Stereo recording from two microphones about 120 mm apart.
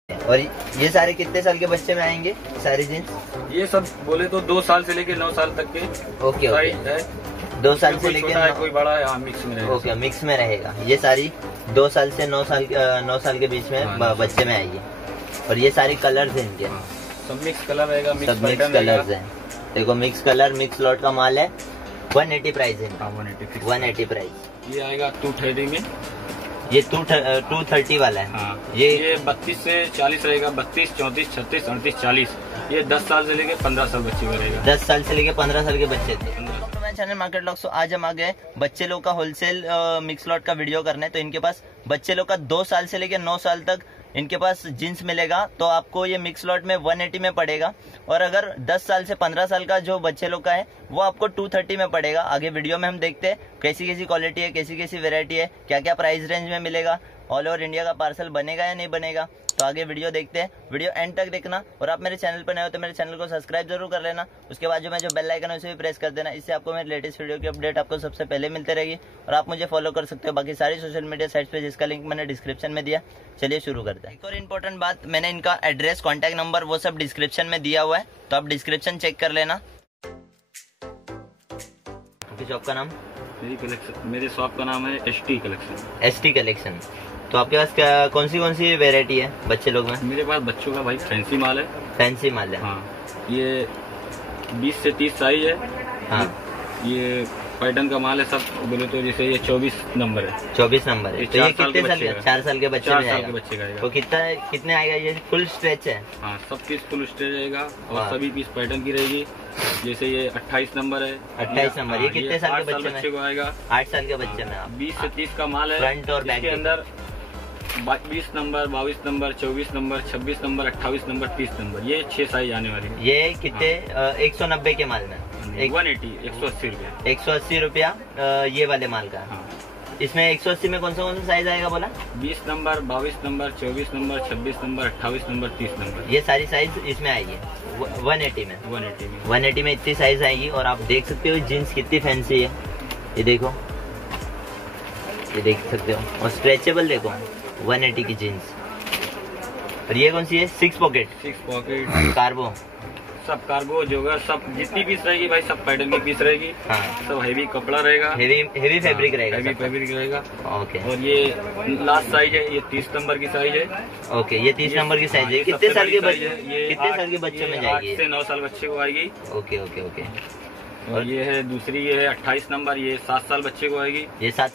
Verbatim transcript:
और ये सारे कितने साल के बच्चे में आएंगे सारे जींस? ये सब बोले तो दो साल से लेके नौ साल तक के ओके साइज है। दो साल से लेके कोई बड़ा है, मिक्स में रहेगा। ओके, मिक्स में रहेगा। ये सारी दो साल से नौ साल नौ साल के बीच में हाँ, बच्चे में आएगी। और ये सारी कलर्स हैं इनके, हाँ, सब मिक्स कलर रहेगा, सब मिक्स कलर्स हैं। देखो मिक्स कलर मिक्स लॉट का माल है। वन एटी प्राइस है, वन एटी प्राइस। ये आएगा टू थर्टी में, ये टू टू थर्टी वाला है। हाँ, ये ये बत्तीस से चालीस रहेगा, बत्तीस चौंतीस छत्तीस अड़तीस चालीस। ये दस साल से लेके पंद्रह साल बच्चे का रहेगा। दस साल से लेके पंद्रह साल के बच्चे थे। Channel market locks. आज हम आ गए बच्चे लोग का होलसेल मिक्स लॉट का वीडियो करने। तो इनके पास बच्चे लोग का दो साल से लेके नौ साल तक इनके पास जींस मिलेगा। तो आपको ये मिक्स लॉट में वन एटी में पड़ेगा। और अगर दस साल से पंद्रह साल का जो बच्चे लोग का है वो आपको टू थर्टी में पड़ेगा। आगे वीडियो में हम देखते हैं कैसी कैसी क्वालिटी है, कैसी कैसी वेरायटी है, क्या क्या प्राइस रेंज में मिलेगा, ऑल ओवर इंडिया का पार्सल बनेगा या नहीं बनेगा। तो आगे वीडियो देखते हैं, वीडियो एंड तक देखना। और आप मेरे चैनल पर नए हो तो मेरे चैनल को सब्सक्राइब जरूर कर लेना। उसके बाद जो मैं जो बेल आइकन है उसे भी प्रेस कर देना। इससे आपको मेरे लेटेस्ट वीडियो की अपडेट आपको सबसे पहले मिलते रहेगी। और आप मुझे फॉलो कर सकते हो बाकी सारी सोशल मीडिया साइट्स पे, जिसका लिंक मैंने डिस्क्रिप्शन में दिया। चलिए शुरू करते हैं। एक और इम्पोर्टेंट बात, मैंने इनका एड्रेस, कॉन्टैक्ट नंबर वो सब डिस्क्रिप्शन में दिया हुआ है, तो आप डिस्क्रिप्शन चेक कर लेना। शॉप का नाम? मेरी कलेक्शन, मेरे शॉप का नाम है S T collection. S T collection. तो आपके पास क्या कौन सी कौन सी वेरायटी है बच्चे लोग में? मेरे पास बच्चों का भाई फैंसी माल है। फैंसी माल है, हाँ। ये बीस से तीस साइज है, हाँ। ये पैटर्न का माल है सब, बोले तो जैसे ये चौबीस नंबर है। चौबीस नंबर है। तो ये कितने साल के? चार साल के बच्चे चार साल के बच्चे का आएगा। तो कितना कितने आएगा? ये फुल स्ट्रेच है, हाँ। सब पीस फुल स्ट्रेच रहेगा और सभी पीस पैटर्न की रहेगी। जैसे ये अट्ठाईस नंबर है। अट्ठाईस नंबर। ये कितने साल के बच्चे को आएगा? आठ साल के बच्चे में। बीस से तीस का माल है। फ्रंट और बैक के अंदर बीस नंबर, बाईस नंबर, चौबीस नंबर, छब्बीस नंबर, अट्ठाईस नंबर, तीस नंबर, ये छह साइज आने वाली है। ये कितने? एक सौ नब्बे के माल में वन एटी, एक सौ अस्सी रुपया। एक सौ अस्सी रुपया ये वाले माल का, हाँ। इसमें एक सौ अस्सी में कौन सा कौन सा साइज आएगा बोला? बीस नंबर, बाईस नंबर, चौबीस नंबर, छब्बीस नंबर, अट्ठाईस नंबर, तीस नंबर, ये सारी साइज इसमें आएगी वन एटी में। वन एटी में वन एटी में इतनी साइज आएगी। और आप देख सकते हो जीन्स कितनी फैंसी है, ये देखो, ये देख सकते हो। और स्ट्रेचेबल देखो, वन एटी की जीन्स। और ये कौन सी है? Six pocket. Six pocket cargo, सब कार्गो जोगर, सब जितनी पीस रहेगी भाई सब पैटर्न की पीस रहेगी, हाँ। सब हेवी कपड़ा रहेगा, हेवी हेवी फैब्रिक रहेगा, हेवी फैब्रिक रहेगा। ओके। और ये लास्ट साइज है, ये तीस नंबर की साइज है। ओके, ये तीस नंबर की साइज है। कितने साल के बच्चे? ये कितने साल के बच्चों में जाएगी? आठ से नौ साल बच्चे को आएगी। Okay okay okay. और ये है दूसरी, ये है अट्ठाईस नंबर, ये सात साल बच्चे को आएगी। ये सात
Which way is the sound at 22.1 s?
Centre (ahead or behind).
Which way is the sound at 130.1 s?
Centre (ahead or behind).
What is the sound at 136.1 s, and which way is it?
Speech, centre (ahead or behind).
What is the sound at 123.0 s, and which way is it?
Speech, 5° right (ahead or behind).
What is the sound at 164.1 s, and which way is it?
Speech, 5° right (ahead or behind).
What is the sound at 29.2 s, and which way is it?
Speech, 30° right (ahead or behind).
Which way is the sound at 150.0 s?
5° right (ahead or behind).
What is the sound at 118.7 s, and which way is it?
Speech, 5° left (ahead or behind).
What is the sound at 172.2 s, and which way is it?
Speech, 5° left (ahead or behind).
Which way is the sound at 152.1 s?
5° right (ahead or behind).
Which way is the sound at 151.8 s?
20° right (ahead or behind).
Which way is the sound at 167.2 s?
5° right (ahead or behind).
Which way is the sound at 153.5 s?
Centre (ahead or behind).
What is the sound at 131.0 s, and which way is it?
Speech, centre (ahead or behind).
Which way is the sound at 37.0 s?
Centre (ahead or behind).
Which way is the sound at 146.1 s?
Centre (ahead or behind).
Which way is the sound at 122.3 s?
5° left (ahead or behind).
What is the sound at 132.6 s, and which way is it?
Speech, 25° right (ahead or behind).